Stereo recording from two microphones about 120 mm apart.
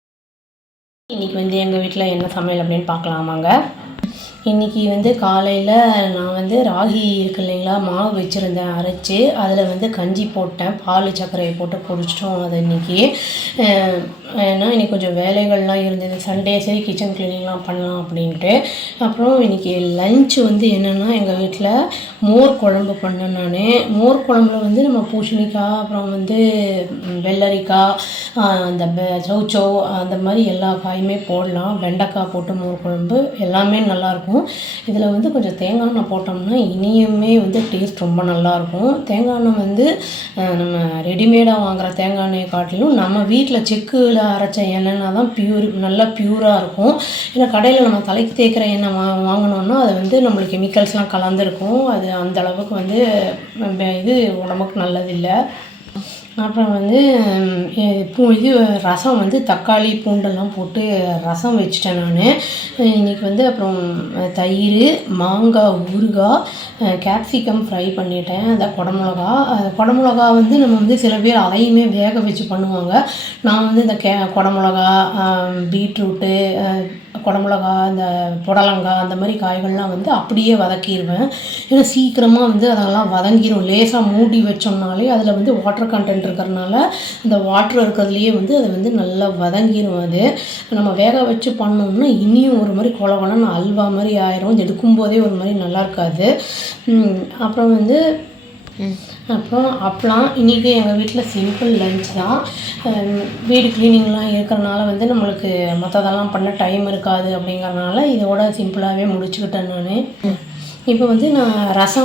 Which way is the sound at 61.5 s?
35° left (ahead or behind).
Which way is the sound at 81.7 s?
30° left (ahead or behind).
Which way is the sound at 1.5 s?
40° left (ahead or behind).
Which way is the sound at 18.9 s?
45° left (ahead or behind).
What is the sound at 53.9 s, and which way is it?
A woman's voice, 40° left (ahead or behind).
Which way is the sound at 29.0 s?
30° left (ahead or behind).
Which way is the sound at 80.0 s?
35° left (ahead or behind).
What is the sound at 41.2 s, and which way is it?
Speech, 45° left (ahead or behind).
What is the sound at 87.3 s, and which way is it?
A woman's voice, 40° left (ahead or behind).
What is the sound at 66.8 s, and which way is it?
A woman's voice, 35° left (ahead or behind).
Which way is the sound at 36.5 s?
35° left (ahead or behind).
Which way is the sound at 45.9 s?
40° left (ahead or behind).